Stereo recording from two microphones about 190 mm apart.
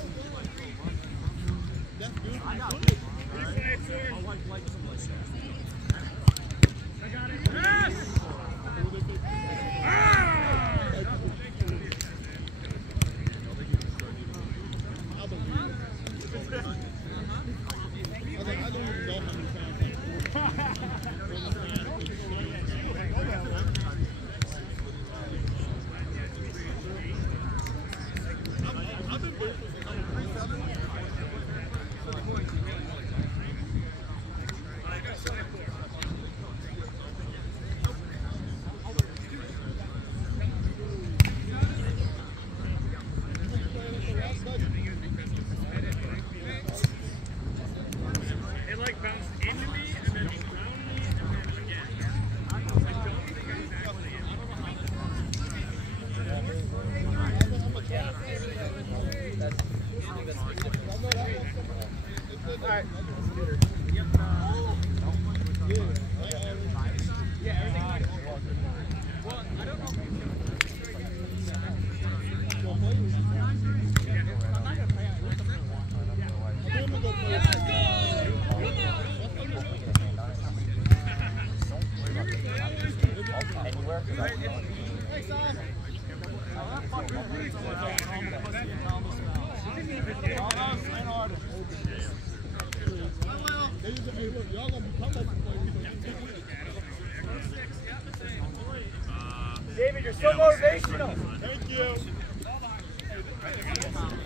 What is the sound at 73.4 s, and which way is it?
Vehicle, 75° right (ahead or behind).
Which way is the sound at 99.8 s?
5° left (ahead or behind).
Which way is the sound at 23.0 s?
45° left (ahead or behind).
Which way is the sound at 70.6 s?
5° right (ahead or behind).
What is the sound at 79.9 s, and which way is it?
Basketball bounce, 20° left (ahead or behind).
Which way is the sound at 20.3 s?
35° left (ahead or behind).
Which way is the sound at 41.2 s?
45° right (ahead or behind).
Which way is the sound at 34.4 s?
65° right (ahead or behind).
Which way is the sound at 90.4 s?
30° right (ahead or behind).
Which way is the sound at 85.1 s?
70° right (ahead or behind).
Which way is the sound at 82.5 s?
65° right (ahead or behind).